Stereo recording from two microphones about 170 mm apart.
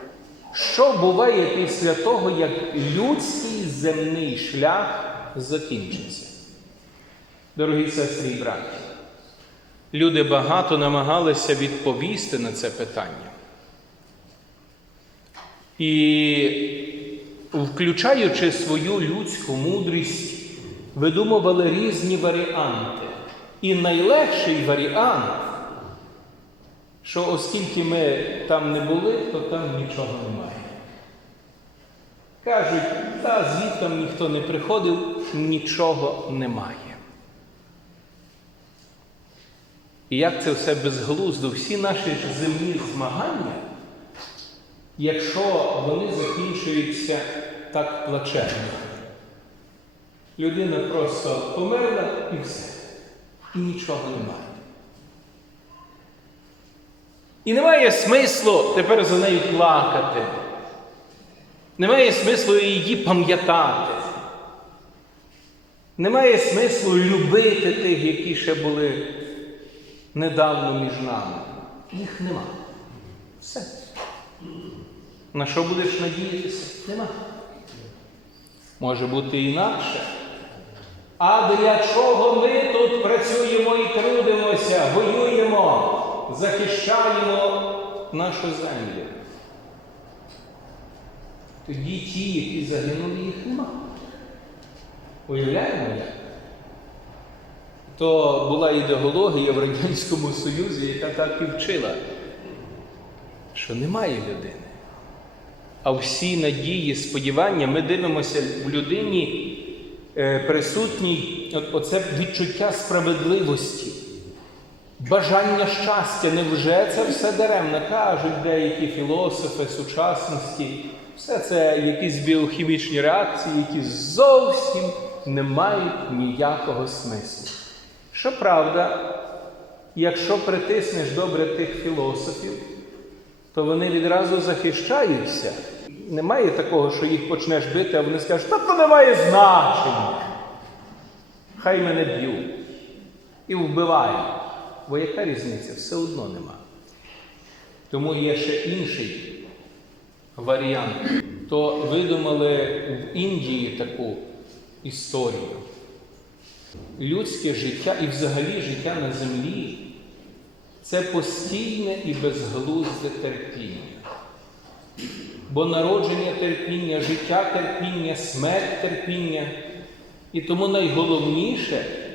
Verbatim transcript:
Що буває після того, як людський земний шлях закінчиться? Дорогі сестри і браті, люди багато намагалися відповісти на це питання. І, включаючи свою людську мудрість, видумували різні варіанти. І найлегший варіант, що оскільки ми там не були, то там нічого немає. Кажуть, та звідти ніхто не приходив, нічого немає. І як це все безглуздо, всі наші земні змагання, якщо вони закінчуються так плачевно. Людина просто померла і все. І нічого немає. І немає смислу тепер за нею плакати. Немає смислу її пам'ятати. Немає смислу любити тих, які ще були недавно між нами. Їх нема. Все. На що будеш надіятися? Нема. Може бути інакше. А для чого ми тут працюємо і трудимося, воюємо, захищаємо нашу землю? Тоді ті, які загинули, їх нема. Уявляємо як? То була ідеологія в Радянському Союзі, яка так і вчила, що немає людини. А всі надії, сподівання, ми дивимося в людині е, присутній оце відчуття справедливості, бажання щастя. Невже це все даремно? Кажуть деякі філософи сучасності. Все це якісь біохімічні реакції, які зовсім не мають ніякого смислу. Щоправда, якщо притиснеш добре тих філософів, то вони відразу захищаються. Немає такого, що їх почнеш бити, а вони скажуть, та то немає значення. Хай мене б'ють. І вбивають. Бо яка різниця? Все одно нема. Тому є ще інший варіант. То видумали в Індії таку історію. Людське життя і взагалі життя на землі – це постійне і безглузде терпіння. Бо народження терпіння, життя терпіння, смерть терпіння. І тому найголовніше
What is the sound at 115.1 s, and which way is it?
A man's voice, 30° left (ahead or behind).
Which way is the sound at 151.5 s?
30° left (ahead or behind).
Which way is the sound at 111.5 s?
30° left (ahead or behind).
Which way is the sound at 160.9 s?
30° left (ahead or behind).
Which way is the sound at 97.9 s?
35° left (ahead or behind).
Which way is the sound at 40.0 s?
10° left (ahead or behind).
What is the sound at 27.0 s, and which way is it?
A man's voice, 30° left (ahead or behind).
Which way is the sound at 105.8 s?
Centre (ahead or behind).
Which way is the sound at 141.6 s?
20° left (ahead or behind).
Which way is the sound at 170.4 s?
30° left (ahead or behind).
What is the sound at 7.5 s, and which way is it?
Speech, 25° left (ahead or behind).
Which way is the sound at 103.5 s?
10° left (ahead or behind).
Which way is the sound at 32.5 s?
30° left (ahead or behind).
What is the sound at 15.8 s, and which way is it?
A man's voice, 5° right (ahead or behind).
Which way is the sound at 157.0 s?
30° left (ahead or behind).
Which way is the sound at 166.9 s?
30° left (ahead or behind).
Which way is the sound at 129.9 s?
15° left (ahead or behind).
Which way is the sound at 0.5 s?
20° left (ahead or behind).